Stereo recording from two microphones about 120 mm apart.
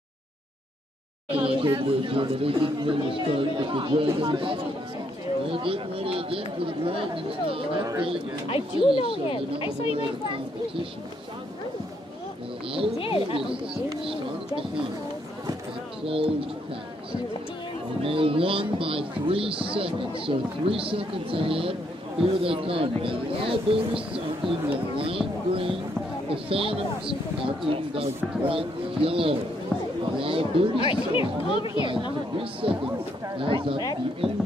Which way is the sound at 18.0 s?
50° right (ahead or behind).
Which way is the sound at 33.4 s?
45° right (ahead or behind).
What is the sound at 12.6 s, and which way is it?
Speech, 50° right (ahead or behind).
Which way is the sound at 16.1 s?
50° right (ahead or behind).